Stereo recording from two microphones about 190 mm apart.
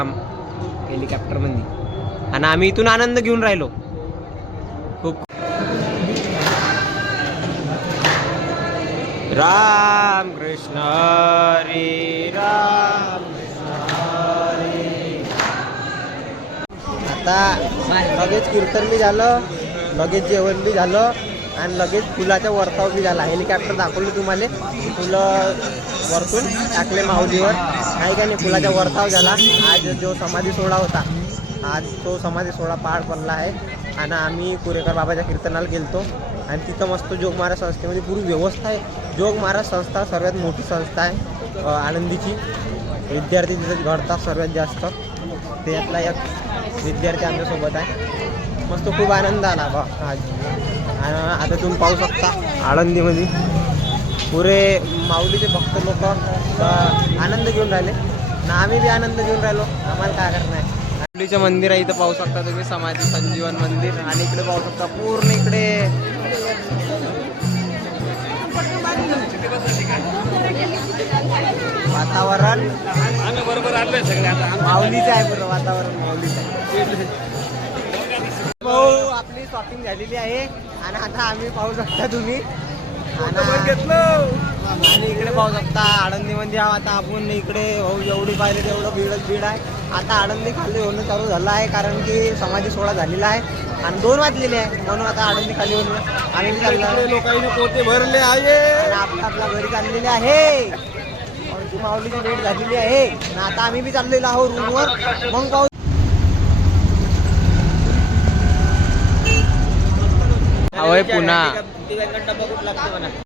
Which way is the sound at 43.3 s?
20° right (ahead or behind).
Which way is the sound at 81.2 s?
10° right (ahead or behind).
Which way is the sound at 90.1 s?
10° right (ahead or behind).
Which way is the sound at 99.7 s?
10° right (ahead or behind).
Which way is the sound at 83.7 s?
15° left (ahead or behind).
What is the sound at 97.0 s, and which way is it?
Speech, 25° left (ahead or behind).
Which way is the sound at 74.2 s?
15° right (ahead or behind).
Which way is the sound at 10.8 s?
35° right (ahead or behind).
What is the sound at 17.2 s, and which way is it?
Speech, 10° right (ahead or behind).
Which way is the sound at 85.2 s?
5° right (ahead or behind).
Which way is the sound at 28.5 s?
10° right (ahead or behind).